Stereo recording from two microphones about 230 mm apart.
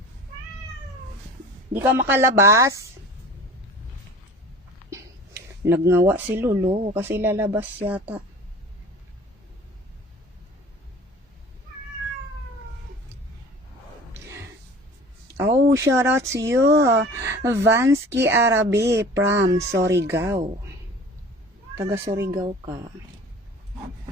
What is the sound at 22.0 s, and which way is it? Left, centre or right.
Speech, centre.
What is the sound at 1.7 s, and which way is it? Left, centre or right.
Speech, right.